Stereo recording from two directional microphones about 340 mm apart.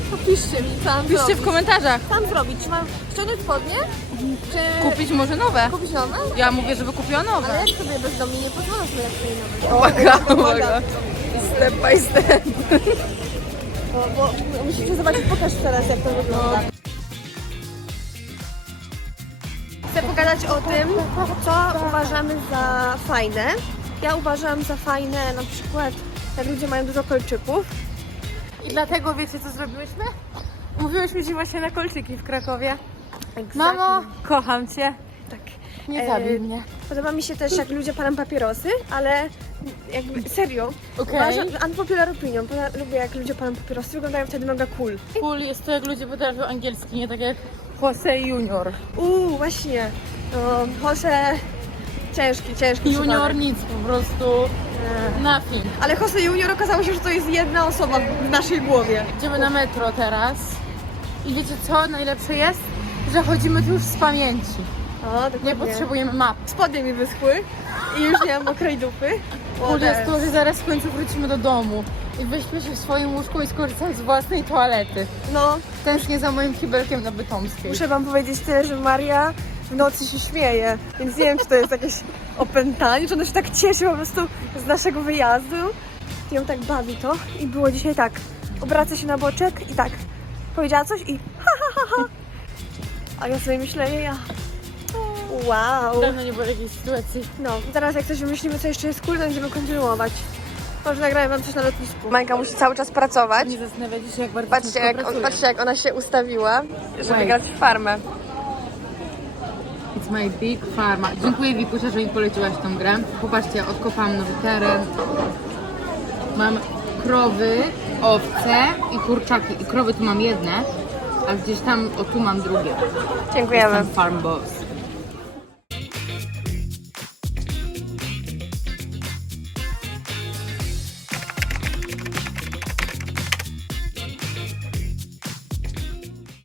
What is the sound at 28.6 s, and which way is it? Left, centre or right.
Speech, centre.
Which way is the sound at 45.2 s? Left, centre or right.
Centre.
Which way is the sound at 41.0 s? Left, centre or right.
Centre.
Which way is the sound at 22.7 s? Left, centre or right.
Centre.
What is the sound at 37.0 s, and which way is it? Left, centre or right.
Speech, centre.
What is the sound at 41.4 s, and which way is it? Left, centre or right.
Speech, centre.